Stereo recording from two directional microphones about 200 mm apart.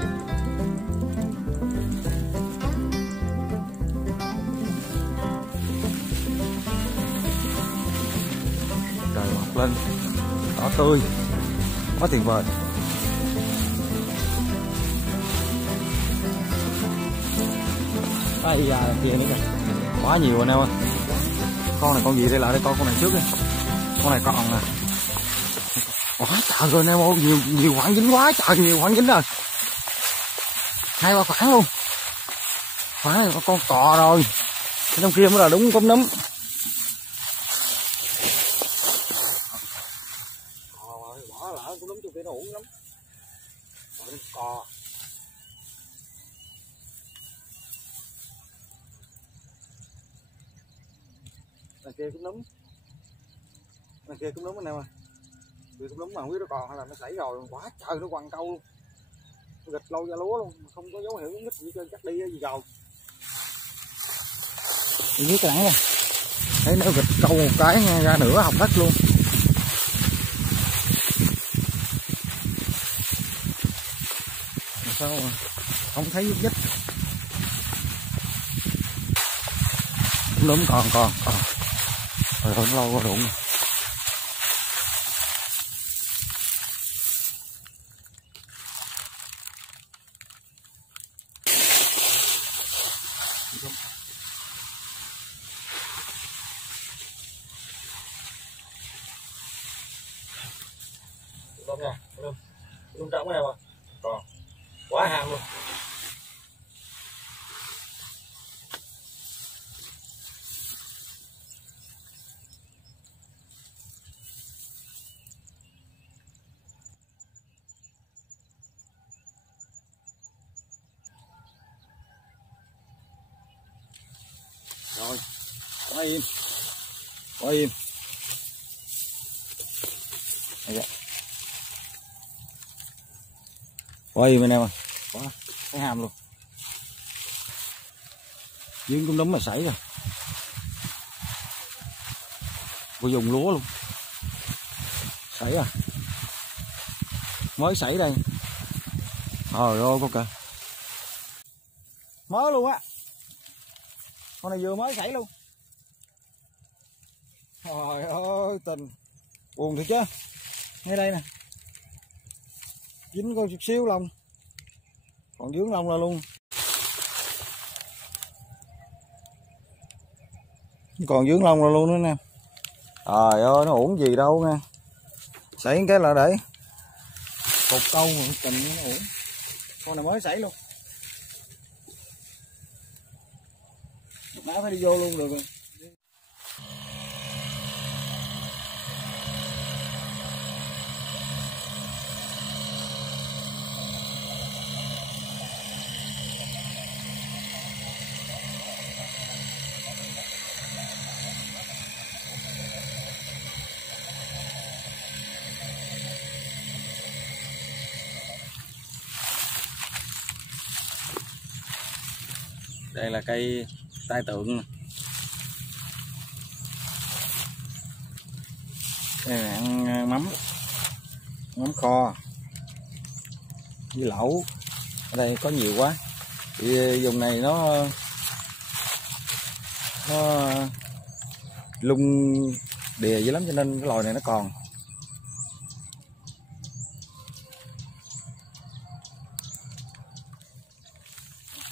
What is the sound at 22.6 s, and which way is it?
Music, centre (ahead or behind).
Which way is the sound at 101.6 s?
5° left (ahead or behind).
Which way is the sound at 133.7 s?
35° left (ahead or behind).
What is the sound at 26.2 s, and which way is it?
Speech, 20° left (ahead or behind).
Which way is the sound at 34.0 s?
5° left (ahead or behind).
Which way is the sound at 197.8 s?
50° left (ahead or behind).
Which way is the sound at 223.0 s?
35° left (ahead or behind).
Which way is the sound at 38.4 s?
20° right (ahead or behind).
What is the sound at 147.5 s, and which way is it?
Speech, 30° left (ahead or behind).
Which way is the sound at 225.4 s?
25° left (ahead or behind).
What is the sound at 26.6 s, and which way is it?
Speech, 10° left (ahead or behind).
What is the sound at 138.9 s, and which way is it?
Speech, 35° left (ahead or behind).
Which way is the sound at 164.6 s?
50° left (ahead or behind).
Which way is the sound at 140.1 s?
Centre (ahead or behind).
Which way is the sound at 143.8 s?
5° left (ahead or behind).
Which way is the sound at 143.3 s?
30° left (ahead or behind).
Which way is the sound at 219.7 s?
5° left (ahead or behind).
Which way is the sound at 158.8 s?
40° left (ahead or behind).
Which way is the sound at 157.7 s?
40° left (ahead or behind).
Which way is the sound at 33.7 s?
20° left (ahead or behind).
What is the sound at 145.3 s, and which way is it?
Speech, 25° left (ahead or behind).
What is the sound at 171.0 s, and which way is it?
Speech, centre (ahead or behind).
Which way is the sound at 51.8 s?
20° right (ahead or behind).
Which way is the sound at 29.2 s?
5° left (ahead or behind).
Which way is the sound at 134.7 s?
45° left (ahead or behind).